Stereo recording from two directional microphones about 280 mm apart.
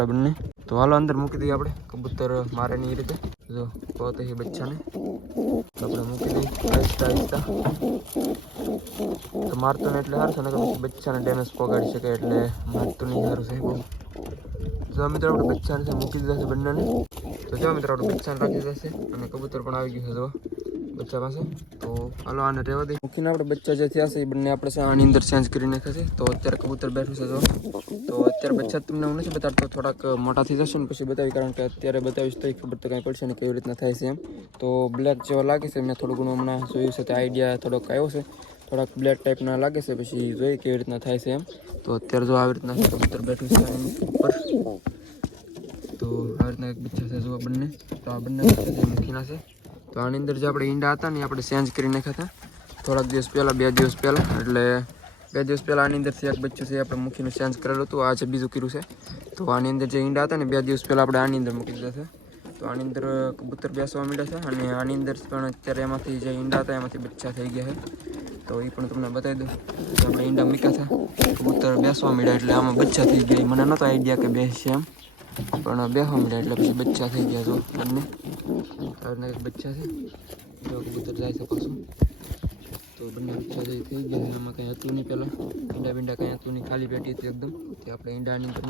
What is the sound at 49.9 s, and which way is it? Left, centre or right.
Speech, centre.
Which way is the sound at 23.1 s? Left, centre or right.
Centre.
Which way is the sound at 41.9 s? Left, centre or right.
Centre.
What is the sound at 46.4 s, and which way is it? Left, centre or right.
Speech, centre.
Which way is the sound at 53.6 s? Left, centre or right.
Centre.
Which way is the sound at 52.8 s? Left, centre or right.
Centre.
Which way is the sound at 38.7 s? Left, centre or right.
Centre.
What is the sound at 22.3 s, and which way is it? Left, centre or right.
Speech, centre.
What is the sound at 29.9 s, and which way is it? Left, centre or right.
Speech, centre.